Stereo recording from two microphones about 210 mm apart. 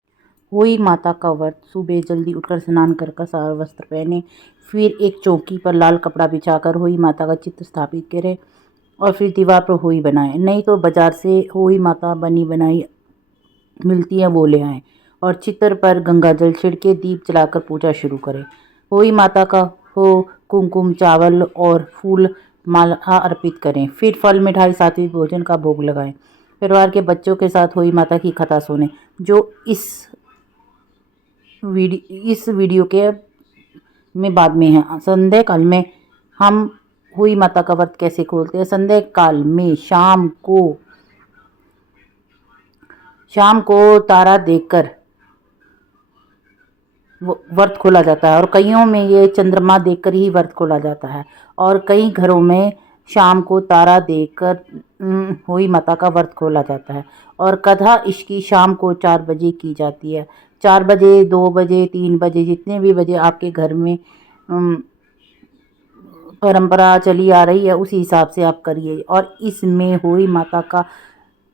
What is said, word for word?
हुई माता का व्रत। सुबह जल्दी उठकर स्नान कर कर सारा वस्त्र पहने, फिर एक चौकी पर लाल कपड़ा बिछाकर हुई माता का चित्र स्थापित करें और फिर दीवार पर हुई बनाएं। नहीं तो बाजार से हुई माता बनी बनाई मिलती है वो ले आएँ और चित्र पर गंगा जल छिड़के दीप जलाकर पूजा शुरू करें। हुई माता का हो कुमकुम चावल और फूल माला अर्पित करें। फिर फल मिठाई सात्विक भोजन का भोग लगाएं। परिवार के बच्चों के साथ हुई माता की कथा सुने। जो इस वीडियो इस वीडियो के में बाद में है। संध्या काल में हम हुई माता का व्रत कैसे खोलते हैं। संध्या काल में शाम को शाम को तारा देखकर व्रत खोला जाता है और कईयों में ये चंद्रमा देखकर ही व्रत खोला जाता है और कई घरों में शाम को तारा देखकर हुई माता का व्रत खोला जाता है। और कथा इसकी शाम को चार बजे की जाती है। चार बजे, दो बजे, तीन बजे, जितने भी बजे आपके घर में परंपरा चली आ रही है उसी हिसाब से आप करिए। और इसमें हुई माता का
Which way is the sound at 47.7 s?
20° right (ahead or behind).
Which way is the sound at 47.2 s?
25° right (ahead or behind).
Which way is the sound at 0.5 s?
20° right (ahead or behind).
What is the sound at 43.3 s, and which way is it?
Speech, 20° right (ahead or behind).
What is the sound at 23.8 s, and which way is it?
Speech, 20° right (ahead or behind).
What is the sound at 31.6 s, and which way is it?
Speech, 20° right (ahead or behind).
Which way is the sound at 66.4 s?
20° right (ahead or behind).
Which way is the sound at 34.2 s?
25° right (ahead or behind).